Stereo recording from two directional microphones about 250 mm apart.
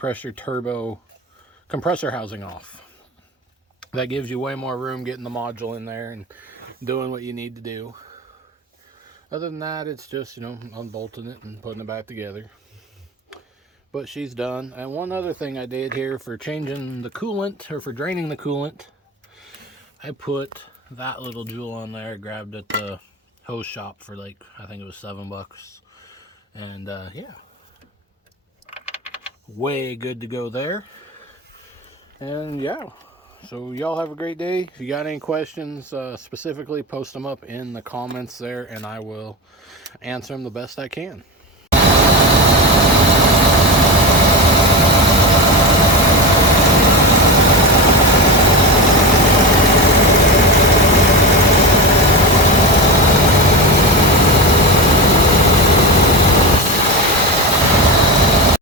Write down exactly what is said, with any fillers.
pressure turbo compressor housing off. That gives you way more room getting the module in there and doing what you need to do. Other than that, it's just, you know, unbolting it and putting it back together. But she's done. And one other thing I did here for changing the coolant, or for draining the coolant, I put that little jewel on there. I grabbed at the hose shop for like, I think it was seven bucks. And uh, yeah, way good to go there. And yeah, so y'all have a great day. If you got any questions uh, specifically, post them up in the comments there, and I will answer them the best I can.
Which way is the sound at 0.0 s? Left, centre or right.
Centre.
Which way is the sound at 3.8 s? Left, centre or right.
Centre.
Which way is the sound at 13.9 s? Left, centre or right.
Centre.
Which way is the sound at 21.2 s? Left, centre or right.
Centre.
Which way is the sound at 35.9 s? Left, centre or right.
Centre.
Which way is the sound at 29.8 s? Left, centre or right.
Centre.